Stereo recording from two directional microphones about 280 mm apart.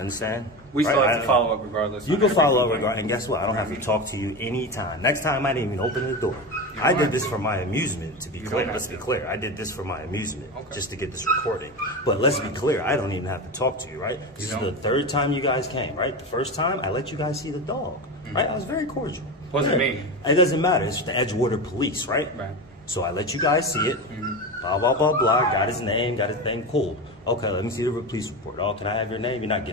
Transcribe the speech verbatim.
Understand? We still right? have to follow up regardless. You can follow up regardless, and guess what? I don't have to talk to you anytime. Next time, I didn't even open the door. You I did this for my amusement, to be you clear. Let's be clear. I did this for my amusement, okay. just to get this recording. But let's be clear. I don't even have to talk to you, right? This you is don't? the third time you guys came, right? The first time, I let you guys see the dog, mm-hmm. right? I was very cordial. Wasn't yeah. me. It doesn't matter. It's the Edgewater Police, right? Right. So I let you guys see it. Mm-hmm. Blah, blah, blah, blah. Got his name, got his name. Cool. Okay, let me see the police report. Oh, can I have your name? You're not getting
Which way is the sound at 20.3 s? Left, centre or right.
Centre.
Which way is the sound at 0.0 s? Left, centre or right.
Centre.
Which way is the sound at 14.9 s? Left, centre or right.
Centre.